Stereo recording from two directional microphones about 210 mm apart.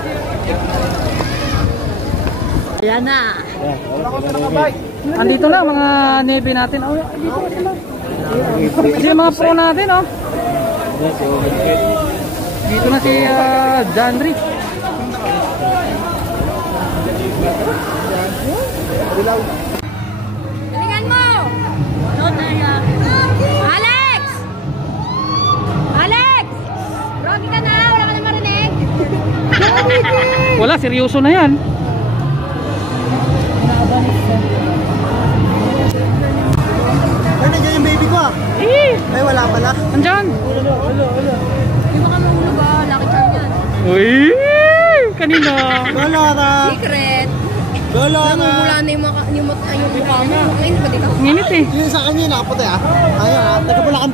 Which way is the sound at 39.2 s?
15° right (ahead or behind).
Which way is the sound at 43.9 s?
Centre (ahead or behind).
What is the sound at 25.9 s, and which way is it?
Music, 45° right (ahead or behind).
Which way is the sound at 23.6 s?
55° right (ahead or behind).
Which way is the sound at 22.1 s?
50° right (ahead or behind).